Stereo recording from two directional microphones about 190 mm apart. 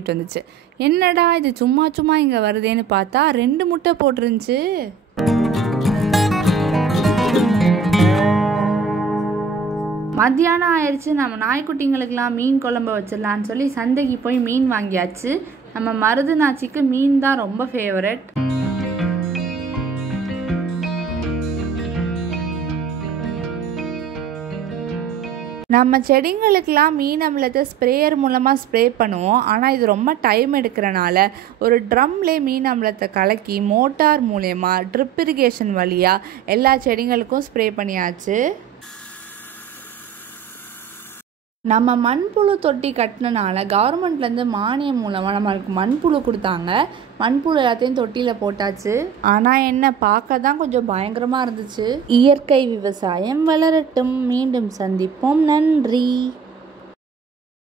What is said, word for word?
வந்துச்சு. என்னடா இது சும்மா சும்மா இங்கே வருதேன்னு பார்த்தா ரெண்டு முட்டை போட்டுருந்துச்சு. மத்தியானம் ஆயிடுச்சு. நம்ம நாய்க்குட்டிங்களுக்கெல்லாம் மீன் குழம்பு வச்சிடலான்னு சொல்லி சந்தைக்கு போய் மீன் வாங்கியாச்சு. நம்ம மருதுநாச்சிக்கு மீன் தான் ரொம்ப ஃபேவரட். நம்ம செடிங்களுக்கெல்லாம் மீன் அமிலத்தை ஸ்ப்ரேயர் மூலமாக ஸ்ப்ரே பண்ணுவோம். ஆனால் இது ரொம்ப டைம் எடுக்கிறனால ஒரு ட்ரம்லே மீன் அமிலத்தை கலக்கி மோட்டார் மூலயமா ட்ரிப் இரிகேஷன் வழியாக எல்லா செடிங்களுக்கும் ஸ்ப்ரே பண்ணியாச்சு. நம்ம மண்புழு தொட்டி கட்டினால கவர்மெண்ட்லேருந்து மானியம் மூலமாக நம்மளுக்கு மண்புழு கொடுத்தாங்க. மண்புழு எல்லாத்தையும் தொட்டியில் போட்டாச்சு. ஆனால் என்ன பார்க்க தான் கொஞ்சம் பயங்கரமாக இருந்துச்சு. இயற்கை விவசாயம் வளரட்டும். மீண்டும் சந்திப்போம். நன்றி.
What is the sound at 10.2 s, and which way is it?
A woman's voice, 15° right (ahead or behind).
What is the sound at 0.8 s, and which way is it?
Speech, 55° right (ahead or behind).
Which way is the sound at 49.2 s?
50° right (ahead or behind).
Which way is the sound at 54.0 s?
10° right (ahead or behind).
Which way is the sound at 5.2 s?
Centre (ahead or behind).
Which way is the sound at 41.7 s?
35° right (ahead or behind).